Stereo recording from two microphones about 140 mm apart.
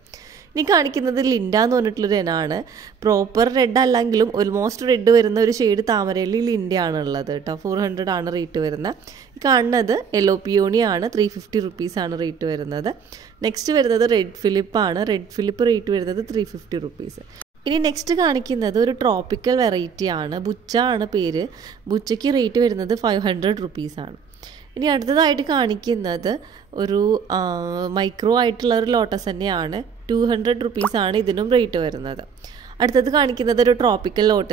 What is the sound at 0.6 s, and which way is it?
A woman's voice, 25° right (ahead or behind).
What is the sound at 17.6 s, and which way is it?
A woman's voice, 30° right (ahead or behind).